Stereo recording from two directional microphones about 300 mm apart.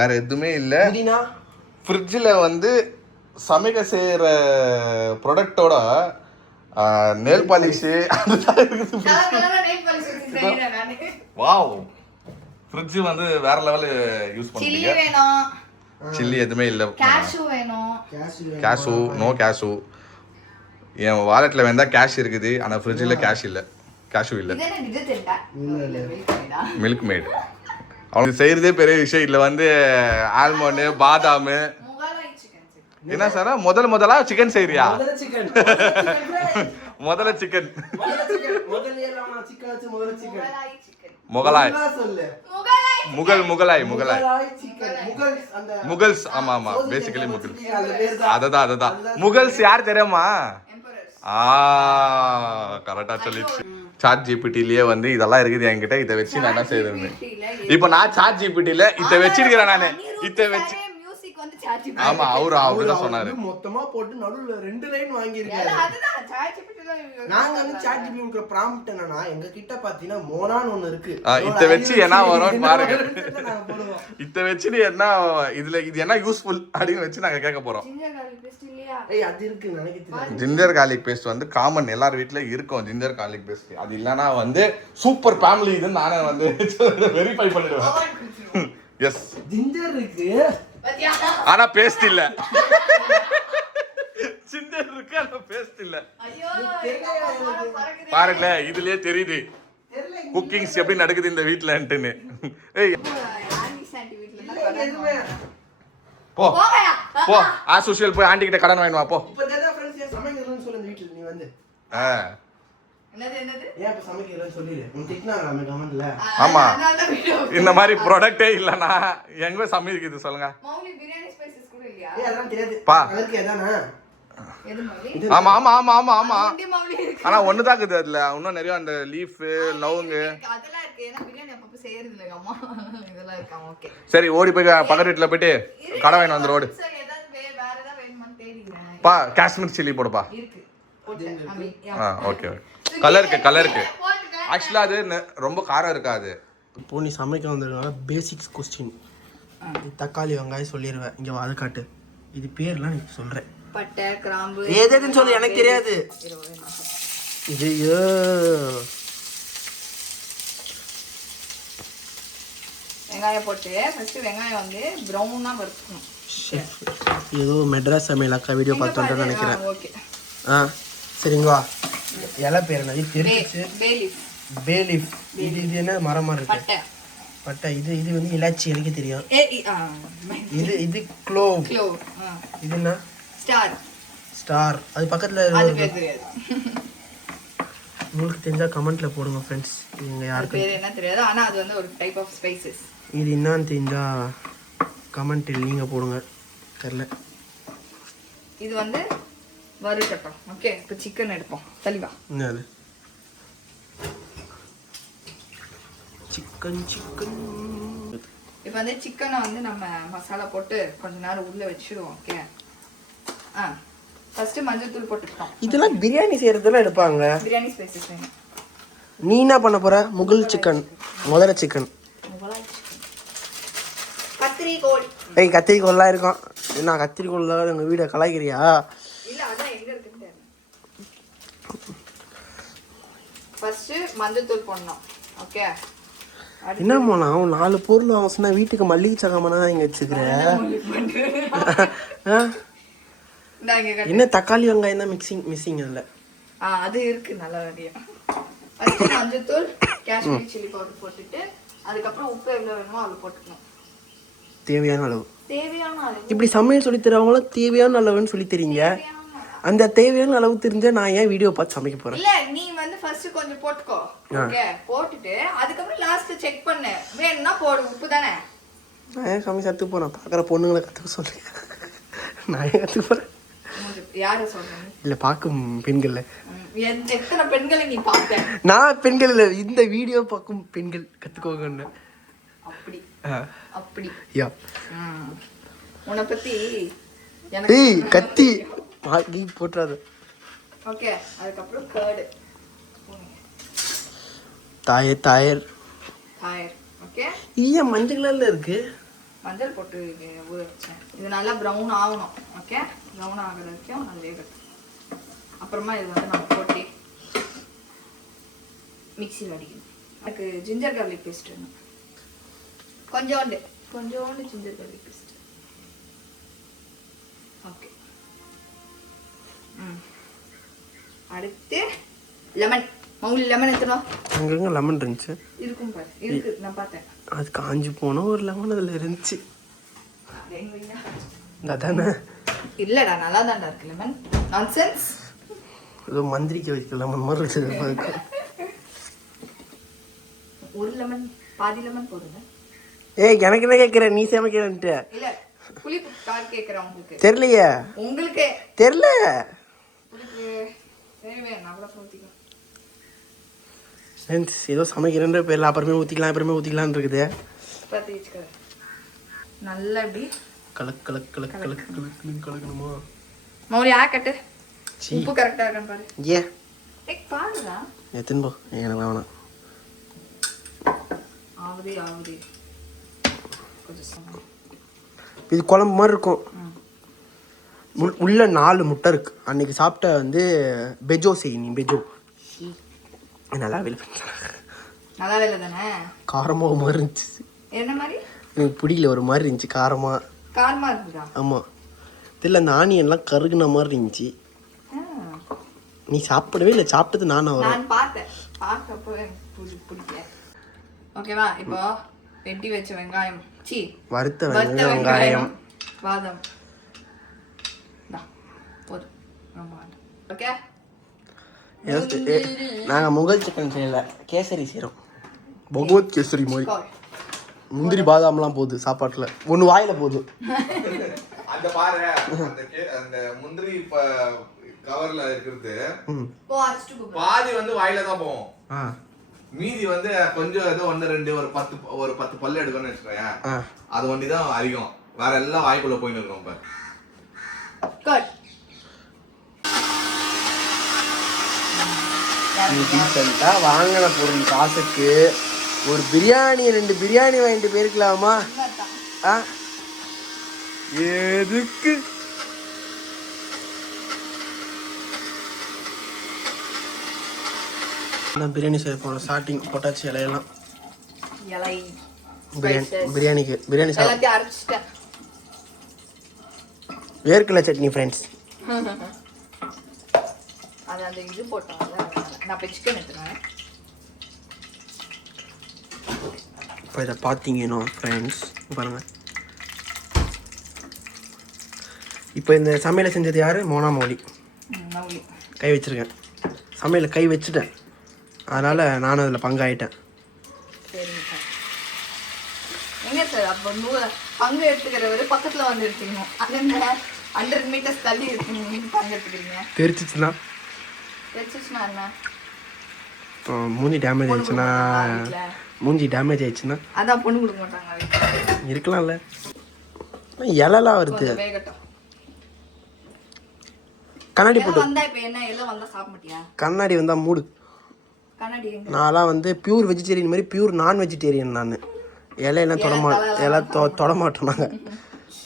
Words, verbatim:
வேற எதுவுமே இல்லை. ஃப்ரிட்ஜில் வந்து சமைக்க செய்கிற ப்ராடக்டோட நெல் பாலிஷு அதுதான் இருக்குது. வாவ், ஃப்ரிட்ஜ் வந்து வேற லெவல் யூஸ் பண்ணுறீங்க. சில்லி எதுவுமே இல்லை. Cash no cash. என் வாலெட்டில் வேணா கேஷ் இருக்குது, ஆனால் ஃப்ரிட்ஜில் கேஷ் இல்லை, கேஷு இல்லை. மில்க் மேட் அவங்க செய்யறதே பெரிய விஷயம். இல்லை வந்து ஆல்மண்ட் பாதாம் என்ன சார் முதல் முதலா சிக்கன் செய்யறியா? முதல்ல சிக்கன் முகலாய் முகல் முகலாய் முகலாய் முகல்ஸ். ஆமா ஆமா பேசிக்கலி முகல்ஸ். அததான் அததான் முகல்ஸ் யார் தெரியுமா? ஆ கரெக்டா சொல்லிடுச்சு. சாட் ஜிபிடிலயே வந்து இதெல்லாம் இருக்குது என்கிட்ட, இதை வச்சு நான் என்ன செய்யறது? இப்போ நான் சாட் ஜிபிடில இதை வச்சிருக்கிறேன். நானு இதை வச்சு ஆமா அவரு அப்படிதான் சொன்னாரு. மொத்தமா போட்டு நடுவுல ரெண்டு லைன் வாங்கிருக்காரு. நாங்க வந்து சாட் ஜிபிடிக்கு ப்ராம்ப்ட் என்னன்னா, எங்க கிட்ட பாத்தீங்கன்னா மோனான்னு ஒண்ணு இருக்கு, இத வச்சு என்ன வரும் பாருங்க, இத வச்சு நீ என்ன இதுல இது என்ன யூஸ்ஃபுல் அப்படின்னு வச்சு நாங்க கேட்க போறோம். ஏய் அது இருக்கு நினைக்கிறேன். ஜிஞ்சர் garlic பேஸ்ட் வந்து காமன் எல்லார் வீட்ல இருக்கும். ஜிஞ்சர் garlic பேஸ்ட் அது இல்லனா வந்து சூப்பர் ஃபேமிலி இது நானே வந்து வெரிஃபை பண்ணிடுவேன். எஸ் ஜிஞ்சர் இருக்கு ஆனா பேஸ்ட் இல்ல. ஜிஞ்சர் இருக்கு ஆனா பேஸ்ட் இல்ல. ஐயோ பாருங்க இதுலயே தெரியுது குக்கிங்ஸ் எப்படி நடக்குது இந்த வீட்லன்ட்டுன்னு. ஏய் ஆண்டி சாண்டி வீட்ல போ போ ஆஸ் யூஷுவல் போய் ஆண்டி கிட்ட கடன் வாங்கி வா போ. இப்போ தேதா फ्रेंड्स ஏன் சமைக்கிறேன்னு சொல்லுங்க வீட்ல நீ வந்து. ஆ என்னது என்னது ஏன் இப்ப சமைக்கிறேன்னு சொல்லிரு. நீ திட்னாங்க நம்ம கமெண்ட்ல. ஆமா இந்த மாதிரி ப்ராடக்ட்டே இல்லனா எங்க சமைக்குது சொல்லுங்க. மௌலி பிரியாணி ஸ்பைசஸ் கூட இல்லையா? ஏய் அதெல்லாம் தெரியாது பா. அதற்கு ஏதானா எது மௌலி? ஆமா ஆமா ஆமா ஆமா ஆமா ஆனா ஒண்ணு தான் இருக்குது அதுல. இன்னும் நிறைய அந்த லீஃப் லவங்க அதெல்லாம் இருக்கு. ஏனா பிரியாணி அப்பப்ப செய்யறது இல்ல அம்மா. இதெல்லாம் இருக்கா? ஓகே சரி ஓடி போய் பக்கத்து வீட்ல போய்ட்டு கடை வாங்கி வந்து ரோடு. சரி ஏதாவது வேற ஏதாவது வேணும்னு தேடிறேன். பா காஷ்மீர் சில்லி போடுப்பா. இருக்கு போடு. ஆ ஓகே கலருக்கு கலருக்கு ஆக்சுவலா அது ரொம்ப காரம் இருக்காது. இப்போ நீ சமைக்க வந்ததுனால பேசிக்ஸ் क्वेश्चन. தக்காளி வெங்காயம் சொல்லிடுவேன். இங்க வாது காட்டு. இது பேர்லாம் நீ சொல்றேன். பட்டை கிராம்பு ஏதேன்னு சொல்லு எனக்கு தெரியாது. ஐயோ வெங்காயம் போட்டு ஃபர்ஸ்ட் வெங்காயம் வந்து பிரவுனா வறுக்கணும். ஏதோ மெட்ராஸ் சமையல் அக்கா வீடியோ பார்த்தோம்னு நினைக்கிறேன். ஓகே ஆ சரிங்க வா. இலை பேர் என்ன தெரியுது? பே லீஃப். பே லீஃப் இது இது என்ன மரமா இருக்கு? பட்டை பட்டை. இது இது வந்து இலாச்சி எனக்கு தெரியும். ஏ ஆ இது இது க்ளோவ். க்ளோவ் ஆ இது என்ன? ஸ்டார். ஸ்டார் அது பக்கத்துல அது பேர் தெரியாது. உங்களுக்கு தெரிஞ்சா கமெண்ட்ல போடுங்க फ्रेंड्स. நீங்க யாருக்கு பேர் என்ன தெரியாது ஆனா அது வந்து ஒரு டைப் ஆஃப் ஸ்பைசஸ். இது என்னன்னு தெரிஞ்சா கமெண்ட்ல நீங்க போடுங்க. தெரியல. இது வந்து வறுக்கட்டும். ஓகே இப்போ சிக்கன் எடுப்போம். தலிவா என்னது? Chicken chicken. இப்போ வந்து சிக்கனை வந்து நம்ம மசாலா போட்டு கொஞ்ச நேரம் உள்ள வச்சிடுவோம். ஓகே ஆ ஃபர்ஸ்ட் மஞ்சள் தூள் போட்டுட்டோம். இதெல்லாம் பிரியாணி செய்யறதுல எடுப்பாங்க. பிரியாணி ஸ்பைசஸ் வேணும். நீ என்ன பண்ண போற? முகல் சிக்கன் முதல்ல சிக்கன் முகலாய் சிக்கன் கத்திரிக்கோல். ஏய் கத்திரிக்கோல்லாம் இருக்கும். என்ன கத்திரிக்கோல்ல எங்க வீட கலாய்க்கிறியா? இல்ல அதான் எங்க இருக்குன்னு தெரியல. ஃபர்ஸ்ட் மஞ்சள் தூள் போடணும். ஓகே என்ன போனா நாலு பொருள் வாங்கினா வீட்டுக்கு மல்லிகை சகமனா இங்க வச்சுக்கிற. என்ன தக்காளி வெங்காயம் தான் மிக்சிங் மிஸ்ஸிங் இல்ல. ஆ அது இருக்கு நல்ல வேலையா. ஃபர்ஸ்ட் மஞ்சள் தூள் காஷ்மீரி சில்லி பவுடர் போட்டுட்டு அதுக்கு அப்புறம் உப்பு எவ்வளவு வேணுமோ அது போட்டுக்கணும். தேவையான அளவு. தேவையான அளவு. இப்படி சமையல் சொல்லி தரவங்கள தேவையான அளவுன்னு சொல்லி தரீங்க. அந்த தேவையான அளவு தெரிஞ்சா நான் ஏன் வீடியோ பார்த்து சமைக்க போறேன்? இல்ல நீ வந்து ஃபர்ஸ்ட் கொஞ்சம் போட்டுக்கோ. ஓகே போட்டுட்டு அதுக்கு அப்புறம் லாஸ்ட்ல செக் பண்ணு. வேணும்னா போடு. உப்பு தானே. நான் ஏன் சமைக்க கத்துக்க போறேன்? பாக்குற பொண்ணுங்களை கத்துக்க சொல்றேன். நான் ஏன் கத்துக்க போறேன்? யாரை சொல்றேன்? இல்ல பாக்கும் பெண்கள்ல எத்தனை பெண்களை நீ பார்த்த? நான் பெண்கள் இல்ல இந்த வீடியோ பார்க்கும் பெண்கள் கத்துக்கோங்க. அப்படி அப்படி யா உன்னை பத்தி எனக்கு ஏய் கத்தி பாக்கி போட்றாத ஓகே அதுக்கு அப்புறம் கர்ட் தாயர் தாயர் தாயர் ஓகே இது மஞ்சள் கலர்ல இருக்கு மஞ்சள் போட்டு ஊற வச்சேன் இது நல்லா பிரவுன் ஆகணும் ஓகே பிரவுன் ஆகுற வரைக்கும் அது வேகட்டும் அப்புறமா இது வந்து நம்ம போட்டு மிக்ஸியில் அடிக்கணும் அதுக்கு ஜிஞ்சர் கார்லிக் பேஸ்ட் வேணும் கொஞ்சோண்டு கொஞ்சோண்டு ஜிஞ்சர் கார்லிக் பேஸ்ட் ஓகே ம் அடுத்து லெமன் மவுலி லெமன் எடுத்துறோம் அங்க எங்க லெமன் இருந்துச்சு இருக்கும் பாரு இருக்கு நான் பார்த்தேன் அது காஞ்சி போன ஒரு லெமன் அதுல இருந்துச்சு அதானே இல்லடா நல்லா தான்டா இருக்கு லெமன் நான்சென்ஸ் ஏதோ மந்திரிக்க வைக்க லெமன் மாதிரி இருக்கு ஒரு லெமன் பாதி லெமன் போடுங்க ஏய் எனக்கு என்ன கேக்குற நீ சமைக்கிறேன்ட்டு இல்ல புளிப்பு கார் கேக்குறேன் உங்களுக்கு தெரியலையே உங்களுக்கு தெரியல உங்களுக்கு தேவை நான் கூட ஊத்திக்கலாம் சென்ஸ் ஏதோ சமைக்கிறேன்ற பேர்ல அப்புறமே ஊத்திக்கலாம் அப்புறமே ஊத்திக்கலாம்னு இருக்குது பாத்து வெச்சுக்க நல்லா இப்படி கலக் கலக் கலக் கலக் கலக் கலக்கணுமா மௌலி ஆ கட்டு உப்பு கரெக்ட்டா இருக்கான்னு பாரு ஏ ஏய் பாருடா எத்தனை போ எனக்கு வேணாம் ஆவுதே ஆவுதே கொஞ்சம் இது குழம்பு மாதிரி இருக்கும் உள்ள நாலு முட்டை இருக்கு அன்னைக்கு சாப்பிட்ட வந்து பெஜோ செய்யணும் பெஜோ நல்லா வேலை நல்லா வேலை தானே காரமாக மாதிரி இருந்துச்சு என்ன மாதிரி எனக்கு பிடிக்கல ஒரு மாதிரி இருந்துச்சு காரமா காரமா இருக்குதா ஆமாம் தெரியல அந்த ஆனியன்லாம் கருகுன மாதிரி இருந்துச்சு நீ சாப்பிடவே இல்லை சாப்பிட்டது நானும் வரும் நான் பார்த்தேன் பார்க்கப்போ எனக்கு பிடிக்கல ஓகேவா இப்போ வெட்டி வச்ச வெங்காயம் சி வறுத்த வெங்காயம் பாதம் டா போதும் ரொம்ப ஓகே நாங்கள் முகல் சிக்கன் செய்யல கேசரி செய்கிறோம் பகவத் கேசரி மாதிரி முந்திரி பாதாம்லாம் போகுது சாப்பாட்டில் ஒன்று வாயில் போகுது அந்த பாரு அந்த முந்திரி கவர்ல இருக்கிறது பாதி வந்து வாயில தான் போகும் மீதி வந்து கொஞ்சம் ஏதோ ஒன்னு ரெண்டு ஒரு பத்து ஒரு பத்து பல்லு எடுக்கணும்னு வச்சுக்கோங்க அது ஒண்டிதான் அதிகம் வேற எல்லாம் வாய்க்குள்ள போயின்னு இருக்கோம் இப்ப டீசெண்டா வாங்கின பொருள் காசுக்கு ஒரு பிரியாணி ரெண்டு பிரியாணி வாங்கிட்டு போயிருக்கலாமா எதுக்கு பிரியாணி செய்ய போறோம் ஸ்டார்டிங் போட்டாச்சு இலையெல்லாம் இலை பிரியாணிக்கு பிரியாணி எல்லாத்தையும் அரைச்சிட்டேன் வேர்க்கடலை சட்னி ஃப்ரெண்ட்ஸ் அது அந்த இது போட்டோம்ல நான் இப்போ சிக்கன் எடுத்துறேன் இப்போ இதை பார்த்தீங்கன்னா ஃப்ரெண்ட்ஸ் பாருங்க இப்போ இந்த சமையலை செஞ்சது யாரு மோனா மௌலி கை வச்சிருக்கேன் சமையலை கை வச்சுட்டேன் அதனால் நானும் அதில் பங்காயிட்டேன் சரிங்க எங்க சார் அப்போ பங்கு எடுத்துக்கிறவரு பக்கத்தில் வந்து எடுத்துக்கணும் அந்த ஹண்ட்ரட் மீட்டர்ஸ் தள்ளி எடுத்துக்கணும் பங்கு எடுத்துக்கிறீங்க தெரிச்சிச்சுன்னா தெரிச்சிச்சுன்னா என்ன மூஞ்சி டேமேஜ் ஆயிடுச்சுன்னா மூஞ்சி டேமேஜ் ஆயிடுச்சுன்னா அதான் பொண்ணு கொடுக்க மாட்டாங்க இருக்கலாம்ல இலலாம் வருது கண்ணாடி போட்டு வந்தா இப்போ என்ன எல்லாம் வந்தா சாப்பிட மாட்டியா கண்ணாடி வந்தா மூடு நான்லாம் வந்து பியூர் வெஜிடேரியன் மாதிரி பியூர் நான் வெஜிடேரியன் நான் இலையெல்லாம் தொடமா இலை தொ தொட மாட்டோம் நாங்கள்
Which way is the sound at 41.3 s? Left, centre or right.
Centre.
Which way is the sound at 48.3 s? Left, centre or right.
Centre.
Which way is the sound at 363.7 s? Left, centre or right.
Centre.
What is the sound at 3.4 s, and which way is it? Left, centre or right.
A man's voice, centre.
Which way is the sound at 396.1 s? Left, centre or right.
Left.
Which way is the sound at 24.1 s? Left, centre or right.
Centre.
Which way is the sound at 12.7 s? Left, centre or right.
Centre.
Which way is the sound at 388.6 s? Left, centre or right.
Centre.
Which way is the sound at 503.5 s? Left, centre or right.
Centre.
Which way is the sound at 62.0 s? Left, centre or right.
Centre.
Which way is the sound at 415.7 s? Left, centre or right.
Centre.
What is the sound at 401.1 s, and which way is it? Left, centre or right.
Speech, centre.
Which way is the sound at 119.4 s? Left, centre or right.
Centre.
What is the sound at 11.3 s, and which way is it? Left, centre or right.
A man's voice, centre.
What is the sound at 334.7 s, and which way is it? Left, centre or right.
A woman's voice, centre.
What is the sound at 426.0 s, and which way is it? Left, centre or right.
A man's voice, centre.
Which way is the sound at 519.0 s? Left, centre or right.
Centre.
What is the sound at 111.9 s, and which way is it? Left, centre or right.
Speech, centre.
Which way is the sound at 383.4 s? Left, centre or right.
Centre.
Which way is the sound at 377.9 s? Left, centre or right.
Centre.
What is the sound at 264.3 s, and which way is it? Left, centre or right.
A man's voice, centre.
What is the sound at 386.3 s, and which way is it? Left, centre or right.
Speech, centre.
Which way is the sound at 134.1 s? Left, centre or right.
Centre.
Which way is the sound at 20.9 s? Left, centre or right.
Centre.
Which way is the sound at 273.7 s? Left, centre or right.
Centre.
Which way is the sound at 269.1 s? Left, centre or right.
Centre.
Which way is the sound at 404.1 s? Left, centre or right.
Centre.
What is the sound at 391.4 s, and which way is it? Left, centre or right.
Speech, left.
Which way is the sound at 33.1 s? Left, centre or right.
Centre.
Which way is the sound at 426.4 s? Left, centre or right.
Centre.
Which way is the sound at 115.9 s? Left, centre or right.
Centre.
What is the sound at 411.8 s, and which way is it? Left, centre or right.
A man's voice, centre.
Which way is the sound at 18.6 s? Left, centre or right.
Centre.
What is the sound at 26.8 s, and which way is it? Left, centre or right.
A man's voice, centre.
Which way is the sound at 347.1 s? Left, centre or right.
Centre.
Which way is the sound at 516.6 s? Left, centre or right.
Centre.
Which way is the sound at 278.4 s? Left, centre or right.
Centre.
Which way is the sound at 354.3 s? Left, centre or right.
Centre.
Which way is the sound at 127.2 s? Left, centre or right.
Centre.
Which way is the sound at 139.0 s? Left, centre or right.
Centre.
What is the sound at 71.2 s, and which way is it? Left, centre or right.
Mantra, centre.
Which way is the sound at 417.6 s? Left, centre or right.
Centre.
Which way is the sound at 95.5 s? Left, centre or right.
Centre.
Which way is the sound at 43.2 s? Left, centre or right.
Centre.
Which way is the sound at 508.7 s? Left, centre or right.
Centre.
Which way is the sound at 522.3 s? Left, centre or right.
Centre.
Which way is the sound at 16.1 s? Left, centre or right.
Centre.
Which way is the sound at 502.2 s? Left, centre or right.
Centre.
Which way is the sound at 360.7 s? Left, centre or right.
Centre.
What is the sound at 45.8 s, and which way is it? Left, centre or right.
A man's voice, centre.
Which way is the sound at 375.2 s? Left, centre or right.
Centre.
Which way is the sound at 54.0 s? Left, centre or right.
Centre.